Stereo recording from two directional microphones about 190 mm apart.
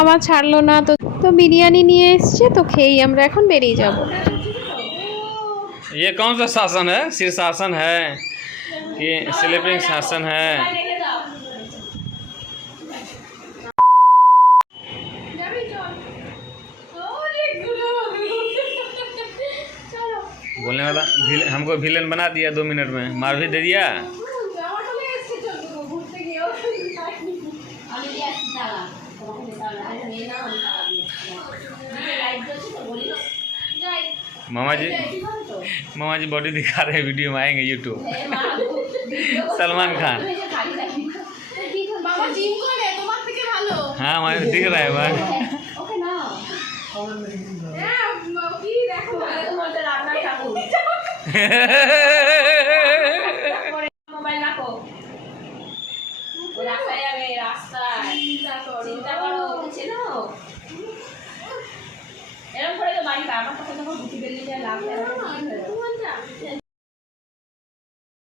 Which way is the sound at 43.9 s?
5° right (ahead or behind).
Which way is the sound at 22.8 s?
10° right (ahead or behind).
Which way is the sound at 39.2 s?
5° right (ahead or behind).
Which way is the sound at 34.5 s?
5° right (ahead or behind).